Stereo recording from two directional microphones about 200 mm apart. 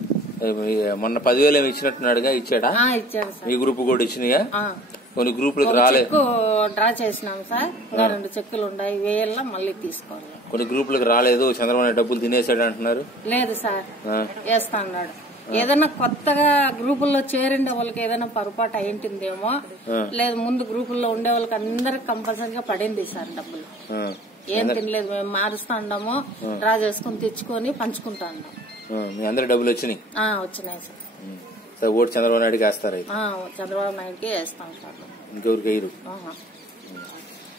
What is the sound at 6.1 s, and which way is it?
A woman's voice, 35° left (ahead or behind).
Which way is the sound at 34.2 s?
5° left (ahead or behind).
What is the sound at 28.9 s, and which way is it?
Speech, 45° left (ahead or behind).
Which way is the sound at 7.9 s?
35° left (ahead or behind).